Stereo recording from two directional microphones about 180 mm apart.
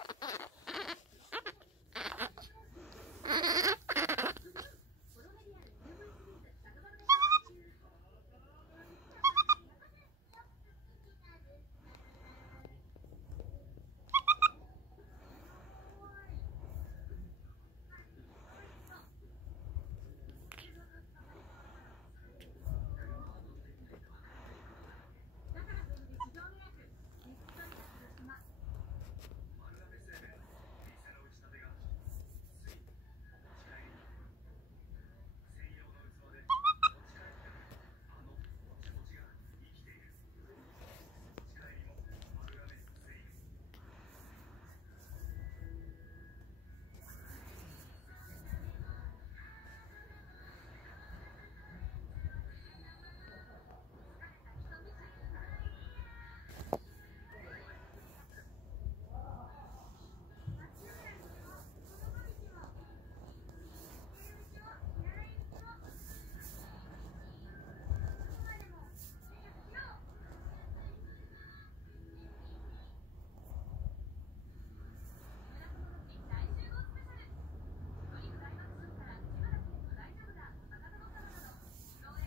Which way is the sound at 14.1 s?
15° right (ahead or behind).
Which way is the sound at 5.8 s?
5° right (ahead or behind).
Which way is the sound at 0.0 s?
20° left (ahead or behind).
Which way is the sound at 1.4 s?
10° right (ahead or behind).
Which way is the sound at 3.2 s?
25° right (ahead or behind).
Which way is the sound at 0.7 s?
Centre (ahead or behind).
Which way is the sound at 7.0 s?
20° right (ahead or behind).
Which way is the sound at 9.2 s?
15° right (ahead or behind).